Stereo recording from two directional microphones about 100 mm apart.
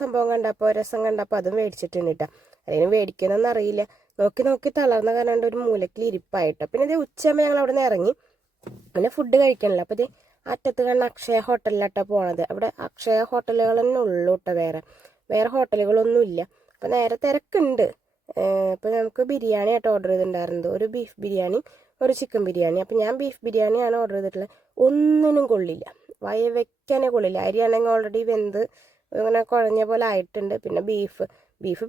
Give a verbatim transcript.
സംഭവം കണ്ടപ്പോൾ രസം കണ്ടപ്പോൾ അതും മേടിച്ചിട്ടുണ്ട് കേട്ടോ. അതിന് മേടിക്കണമെന്ന് അറിയില്ല. നോക്കി നോക്കി തളർന്ന കാരണം ഒരു മൂലക്കിൽ ഇരിപ്പായിട്ടോ. പിന്നെ ഇത് ഉച്ചയാകുമ്പോൾ ഞങ്ങൾ അവിടെ നിന്ന് ഇറങ്ങി. പിന്നെ ഫുഡ് കഴിക്കണല്ലോ. അപ്പോൾ ഇത് അറ്റത്ത് കാണുന്ന അക്ഷയ ഹോട്ടലിലാട്ടോ പോണത്. അവിടെ അക്ഷയ ഹോട്ടലുകൾ തന്നെ ഉള്ളൂ കേട്ടോ, വേറെ വേറെ ഹോട്ടലുകളൊന്നും ഇല്ല. അപ്പോൾ നേരെ തിരക്കുണ്ട്. അപ്പോൾ നമുക്ക് ബിരിയാണി ആയിട്ട് ഓർഡർ ചെയ്തിട്ടുണ്ടായിരുന്നത്. ഒരു ബീഫ് ബിരിയാണി, ഒരു ചിക്കൻ ബിരിയാണി. അപ്പോൾ ഞാൻ ബീഫ് ബിരിയാണിയാണ് ഓർഡർ ചെയ്തിട്ടുള്ളത്. ഒന്നിനും കൊള്ളില്ല, വയ വെക്കാനേ കൊള്ളില്ല. അരിയാണെങ്കിൽ ഓൾറെഡി വെന്ത് ഇങ്ങനെ കുഴഞ്ഞ പോലെ ആയിട്ടുണ്ട്. പിന്നെ ബീഫ് ബീഫ്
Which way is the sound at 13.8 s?
20° right (ahead or behind).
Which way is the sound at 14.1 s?
35° right (ahead or behind).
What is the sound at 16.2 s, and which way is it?
Speech, 35° right (ahead or behind).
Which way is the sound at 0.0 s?
25° right (ahead or behind).